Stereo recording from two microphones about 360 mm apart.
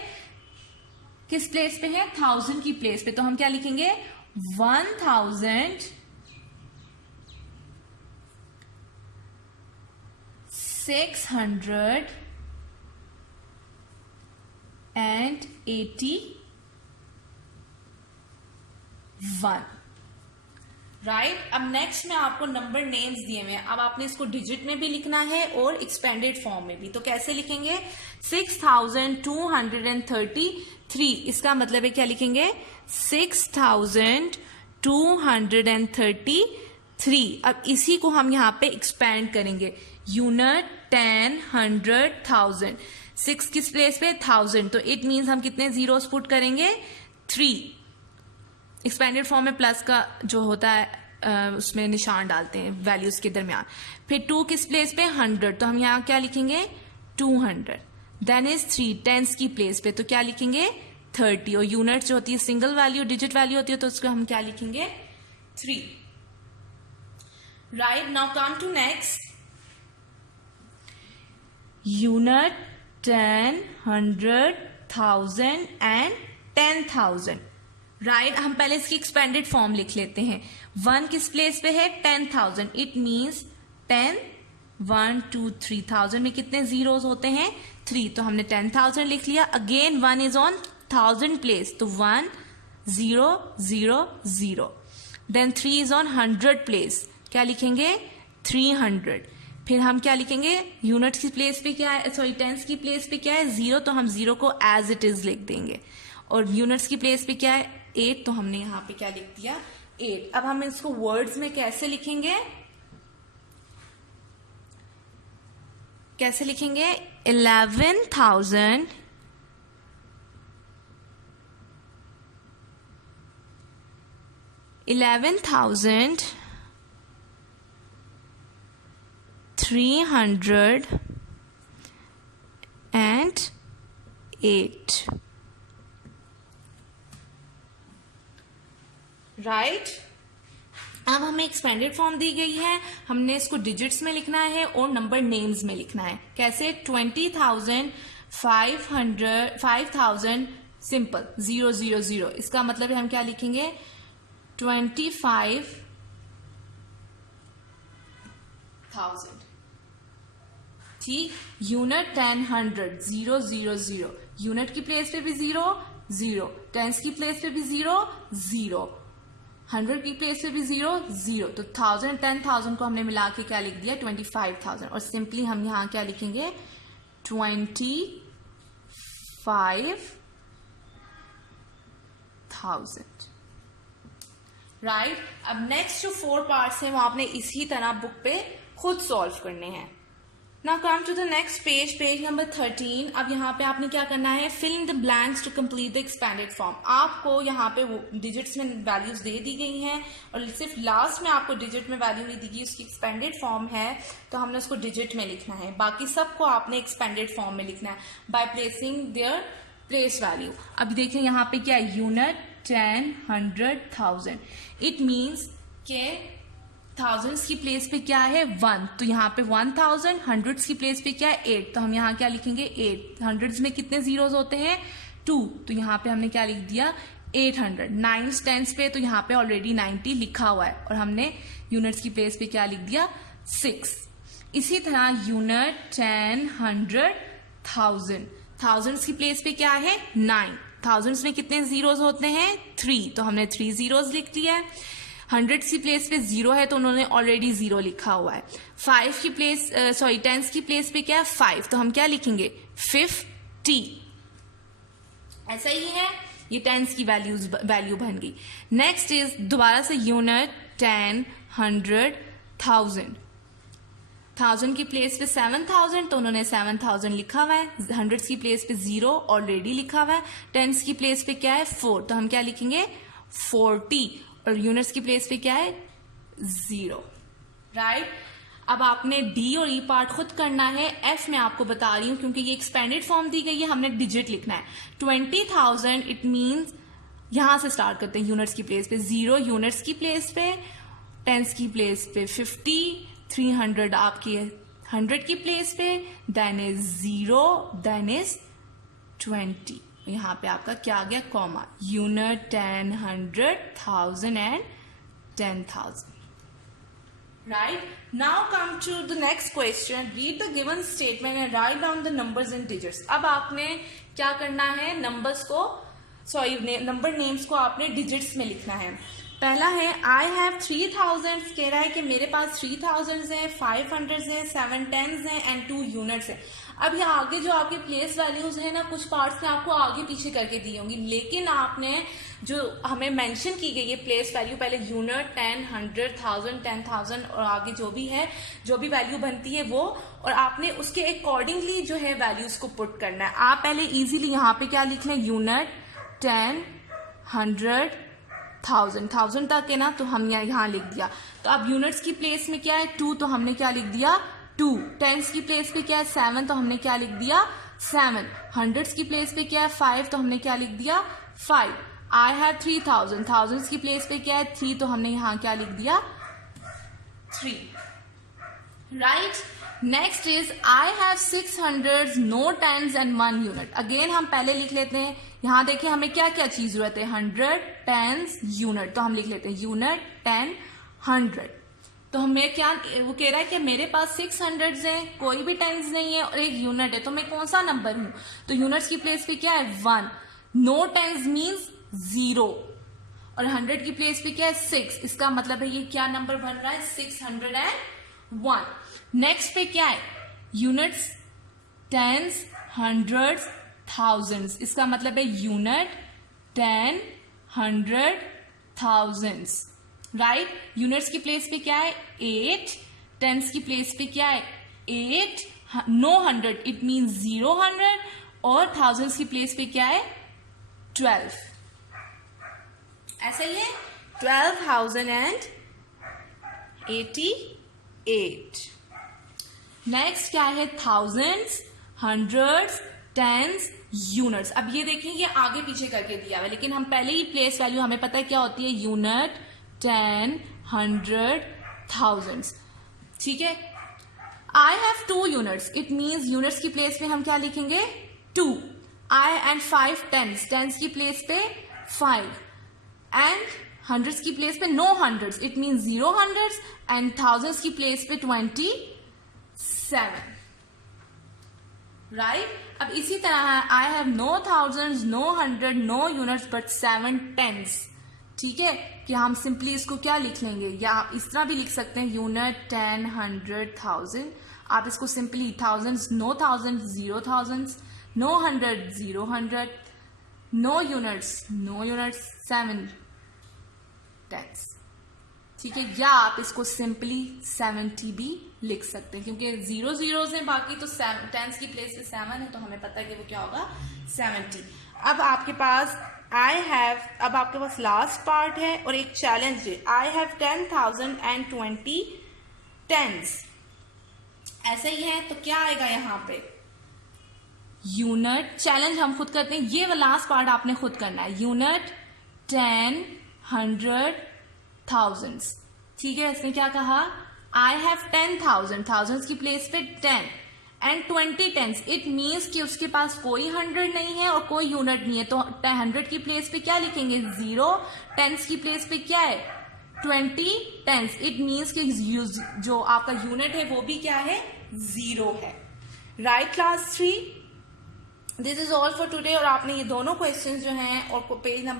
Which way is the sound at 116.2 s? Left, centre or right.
Right.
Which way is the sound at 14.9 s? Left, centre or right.
Right.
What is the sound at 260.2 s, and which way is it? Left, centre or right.
A woman's voice, right.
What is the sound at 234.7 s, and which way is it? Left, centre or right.
A woman's voice, right.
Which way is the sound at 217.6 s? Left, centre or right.
Right.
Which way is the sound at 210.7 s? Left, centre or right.
Right.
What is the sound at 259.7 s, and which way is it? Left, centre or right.
A woman's voice, right.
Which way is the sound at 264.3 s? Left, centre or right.
Right.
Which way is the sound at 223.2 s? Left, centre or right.
Right.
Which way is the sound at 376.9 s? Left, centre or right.
Centre.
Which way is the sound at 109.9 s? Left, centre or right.
Centre.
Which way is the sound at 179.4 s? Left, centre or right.
Centre.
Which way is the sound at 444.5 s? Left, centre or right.
Centre.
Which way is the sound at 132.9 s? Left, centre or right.
Right.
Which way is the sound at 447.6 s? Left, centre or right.
Centre.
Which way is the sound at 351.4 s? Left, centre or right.
Centre.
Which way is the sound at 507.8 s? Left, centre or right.
Centre.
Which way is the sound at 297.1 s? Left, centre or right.
Centre.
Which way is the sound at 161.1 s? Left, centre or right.
Centre.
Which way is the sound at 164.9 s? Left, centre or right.
Centre.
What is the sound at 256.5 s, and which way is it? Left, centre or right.
A woman's voice, centre.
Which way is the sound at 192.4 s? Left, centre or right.
Centre.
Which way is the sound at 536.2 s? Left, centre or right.
Centre.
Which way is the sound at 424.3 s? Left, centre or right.
Centre.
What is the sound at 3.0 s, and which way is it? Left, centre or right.
A woman's voice, right.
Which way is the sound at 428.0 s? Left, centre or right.
Centre.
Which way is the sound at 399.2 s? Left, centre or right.
Centre.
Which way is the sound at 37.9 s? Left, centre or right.
Right.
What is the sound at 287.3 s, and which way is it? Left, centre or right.
A woman's voice, centre.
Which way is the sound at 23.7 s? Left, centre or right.
Centre.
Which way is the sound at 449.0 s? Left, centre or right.
Centre.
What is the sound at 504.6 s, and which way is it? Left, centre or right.
A woman's voice, centre.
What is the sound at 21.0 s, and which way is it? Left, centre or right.
A woman's voice, centre.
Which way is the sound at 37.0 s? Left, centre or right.
Right.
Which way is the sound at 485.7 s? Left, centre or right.
Centre.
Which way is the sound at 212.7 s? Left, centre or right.
Right.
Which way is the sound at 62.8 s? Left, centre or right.
Right.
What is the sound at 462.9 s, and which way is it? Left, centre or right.
A woman's voice, centre.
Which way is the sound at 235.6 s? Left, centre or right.
Right.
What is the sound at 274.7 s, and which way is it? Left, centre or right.
A woman's voice, right.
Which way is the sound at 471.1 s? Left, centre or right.
Centre.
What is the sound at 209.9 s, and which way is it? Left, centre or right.
A woman's voice, centre.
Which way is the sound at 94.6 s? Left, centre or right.
Right.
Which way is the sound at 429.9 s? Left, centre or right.
Centre.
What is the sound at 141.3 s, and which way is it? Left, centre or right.
A woman's voice, centre.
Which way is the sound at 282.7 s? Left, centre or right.
Centre.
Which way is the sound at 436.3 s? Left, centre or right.
Centre.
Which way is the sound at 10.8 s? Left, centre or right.
Right.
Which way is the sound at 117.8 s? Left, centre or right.
Right.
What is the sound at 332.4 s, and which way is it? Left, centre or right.
A woman's voice, centre.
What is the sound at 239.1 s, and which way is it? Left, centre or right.
A woman's voice, right.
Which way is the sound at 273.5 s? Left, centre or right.
Right.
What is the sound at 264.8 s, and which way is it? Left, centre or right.
A woman's voice, right.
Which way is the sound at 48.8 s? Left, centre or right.
Right.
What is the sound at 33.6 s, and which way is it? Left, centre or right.
A woman's voice, right.